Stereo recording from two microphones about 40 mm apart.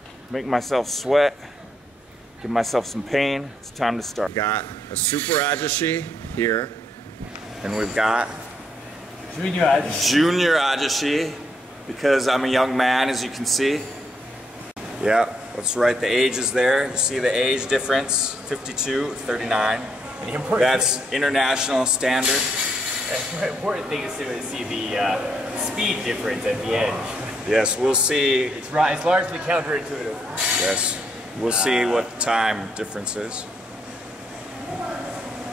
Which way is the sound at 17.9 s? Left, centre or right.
Centre.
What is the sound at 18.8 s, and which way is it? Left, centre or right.
Speech, centre.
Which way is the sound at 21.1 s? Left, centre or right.
Centre.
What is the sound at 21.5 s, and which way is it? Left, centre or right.
A man's voice, centre.